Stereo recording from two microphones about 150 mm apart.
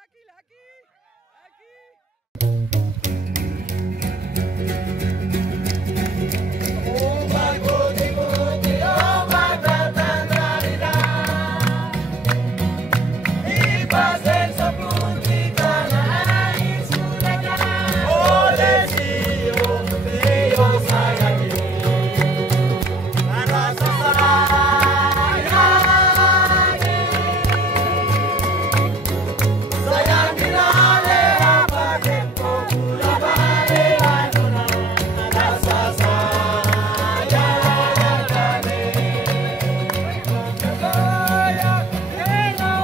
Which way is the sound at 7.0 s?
60° right (ahead or behind).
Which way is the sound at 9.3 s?
15° right (ahead or behind).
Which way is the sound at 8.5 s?
35° right (ahead or behind).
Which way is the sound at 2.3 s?
55° right (ahead or behind).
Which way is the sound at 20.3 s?
5° right (ahead or behind).